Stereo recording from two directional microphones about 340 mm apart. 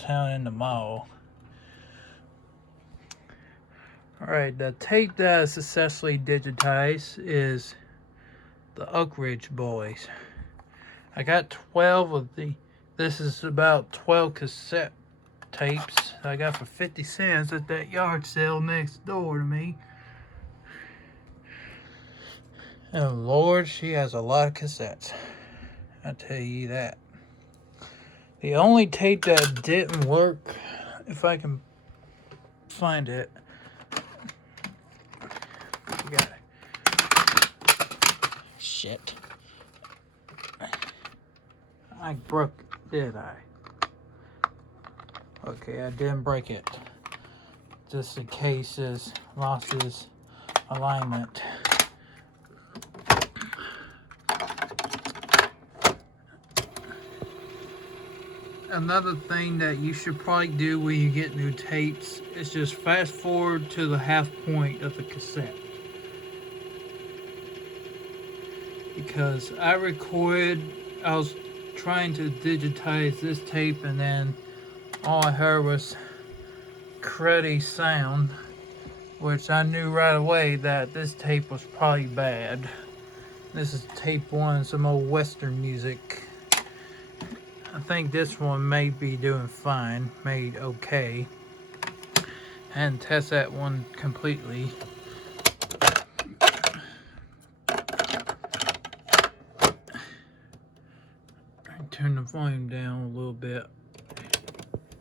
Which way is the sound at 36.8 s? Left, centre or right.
Centre.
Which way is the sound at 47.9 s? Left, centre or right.
Centre.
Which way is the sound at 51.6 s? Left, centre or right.
Centre.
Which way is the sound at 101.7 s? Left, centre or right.
Centre.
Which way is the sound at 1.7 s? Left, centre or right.
Centre.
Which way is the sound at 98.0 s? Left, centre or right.
Centre.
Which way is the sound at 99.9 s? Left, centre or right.
Centre.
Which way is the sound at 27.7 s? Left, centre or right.
Centre.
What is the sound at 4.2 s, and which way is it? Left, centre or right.
Speech, centre.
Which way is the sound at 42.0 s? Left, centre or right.
Centre.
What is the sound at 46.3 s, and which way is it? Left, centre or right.
Speech, centre.